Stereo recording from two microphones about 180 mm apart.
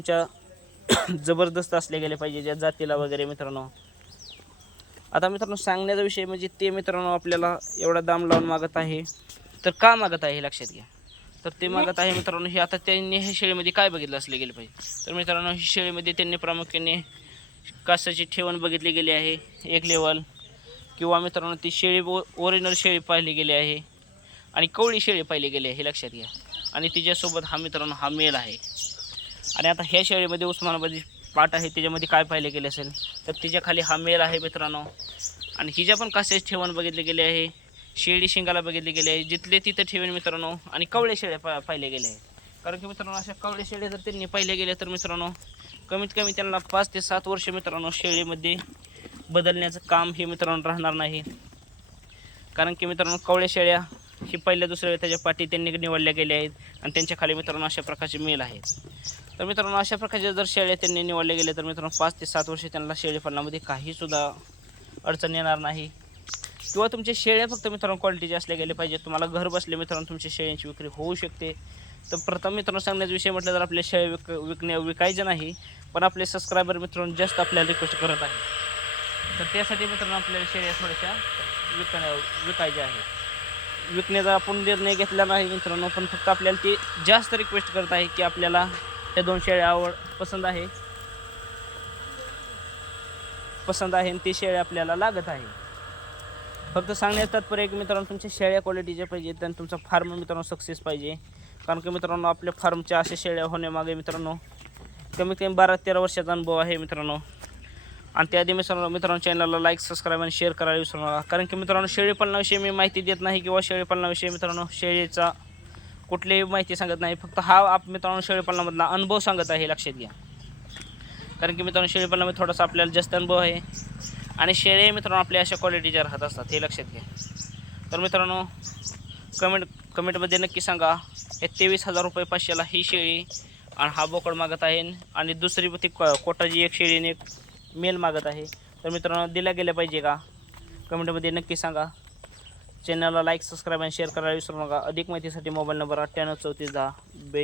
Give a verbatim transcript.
जबरदस्त असले गेले पाहिजे या जातीला वगैरे मित्रांनो. आता मित्रांनो सांगण्याचा विषय म्हणजे ते मित्रांनो आपल्याला एवढा दाम लावून मागत आहे, तर का मागत आहे हे लक्षात घ्या. तर ते मागत आहे मित्रांनो हे आता त्यांनी हे शेळीमध्ये काय बघितलं असले गेले पाहिजे. तर मित्रांनो ही शेळीमध्ये त्यांनी प्रामुख्याने कासाची ठेवण बघितली गेली आहे एक लेवल, किंवा मित्रांनो ती शेळी ओरिजिनल शेळी पाहिली गेली आहे आणि कवळी शेळी पाहिली गेली आहे हे लक्षात घ्या. आणि तिच्यासोबत हा मित्रांनो हा मेल आहे. आणि आता ह्या शेळीमध्ये उस्मानाबादी पाट आहे त्याच्यामध्ये काय पाहिले गेले असेल तर तिच्या खाली हा मेल आहे मित्रांनो. आणि हिच्या पण कासाची ठेवण बघितली गेली आहे, शेळी शिंगाला बघितली गेली आहे, जिथले तिथं ठेवून मित्रांनो. आणि कवळे शेळ्या पा पाहिले गेले आहेत. कारण की मित्रांनो अशा कवळे शेळ्या जर त्यांनी पाहिले गेले तर मित्रांनो कमीत कमी त्यांना पाच ते सात वर्ष मित्रांनो शेळीमध्ये बदलण्याचं काम हे मित्रांनो राहणार नाही. कारण की मित्रांनो कवळे शेळ्या ही पहिल्या दुसऱ्या त्याच्या पाठी त्यांनी निवडल्या गेल्या आहेत आणि त्यांच्या खाली मित्रांनो अशा प्रकारचे मेल आहेत. तर मित्रांनो अशा प्रकारचे जर शेळ्या त्यांनी निवडले गेले तर मित्रांनो पाच ते सात वर्ष त्यांना शेळीपालनामध्ये काहीसुद्धा अडचण येणार नाही. किंवा तुमचे शेळ्या फक्त मित्रांनो क्वालिटीचे असले गेले पाहिजे. तुम्हाला घर बसले मित्रांनो तुमच्या शेळ्यांची विक्री होऊ शकते. तर प्रथम मित्रांनो सांगण्याचा विषय म्हटलं तर आपल्या शेळ्या विक विकण्या विकायचं नाही, पण आपले सबस्क्रायबर मित्रांनो जास्त आपल्याला रिक्वेस्ट करत आहे. तर त्यासाठी मित्रांनो आपल्याला शेळ्या थोड्याशा विकण्या विकायच्या आहेत. विकण्याचा आपण निर्णय घेतला नाही मित्रांनो, पण फक्त आपल्याला ते जास्त रिक्वेस्ट करत आहे की आपल्याला त्या दोन शेळ्या आवड पसंत आहे पसंत आहे आणि ती शेळ्या आपल्याला लागत आहे. फक्त सांगण्याचं तात्पर्य एक मित्रांनो तुमच्या शेळ्या क्वालिटीच्या पाहिजेत आणि तुमचा फार्म मित्रांनो सक्सेस पाहिजे. कारण की मित्रांनो आपल्या फार्मच्या अशा शेळ्या होण्यामागे मित्रांनो कमीत कमी बारा तेरा वर्षाचा अनुभव आहे मित्रांनो. आणि त्याआधी मित्रांनो मित्रांनो चॅनलला लाईक सबस्क्राईब आणि शेअर करायला विसरू नका. कारण की मित्रांनो शेळीपालनाविषयी मी माहिती देत नाही किंवा शेळीपालनाविषयी मित्रांनो शेळीचा कुठलीही माहिती सांगत नाही. फक्त हा आप मित्रांनो शेळीपालनामधला अनुभव सांगत आहे लक्षात घ्या. कारण की मित्रांनो शेळीपालनामध्ये थोडासा आपल्याला जास्त अनुभव आहे आणि शेळ्या मित्रांनो आपल्या अशा क्वालिटीच्या राहत असतात हे लक्षात घ्या. तर मित्रांनो कमेंट कमेंटमध्ये नक्की सांगा हे तेवीस हजार रुपये पाचशेला ही शेळी आणि हा बोकड मागत आहे आणि दुसरी ती कोटाची एक शेळीने एक मेल मागत आहे. तर मित्रांनो दिल्या गेल्या पाहिजे का कमेंटमध्ये नक्की सांगा. चॅनलला लाईक सबस्क्राईब आणि शेअर करायला विसरू नका. अधिक माहितीसाठी मोबाईल नंबर अठ्ठ्याण्णव चौतीस दहा बे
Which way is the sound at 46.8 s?
25° right (ahead or behind).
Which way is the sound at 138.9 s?
5° right (ahead or behind).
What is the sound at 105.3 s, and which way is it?
A man's voice, 5° right (ahead or behind).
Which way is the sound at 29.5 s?
30° right (ahead or behind).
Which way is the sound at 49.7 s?
30° right (ahead or behind).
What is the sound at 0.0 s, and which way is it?
Speech, centre (ahead or behind).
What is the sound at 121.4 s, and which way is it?
A man's voice, 15° right (ahead or behind).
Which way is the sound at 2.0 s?
15° left (ahead or behind).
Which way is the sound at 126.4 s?
15° right (ahead or behind).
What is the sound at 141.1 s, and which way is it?
A man's voice, 10° right (ahead or behind).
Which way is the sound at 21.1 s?
20° right (ahead or behind).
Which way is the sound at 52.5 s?
15° right (ahead or behind).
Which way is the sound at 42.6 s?
10° left (ahead or behind).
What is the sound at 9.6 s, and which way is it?
A man's voice, 10° right (ahead or behind).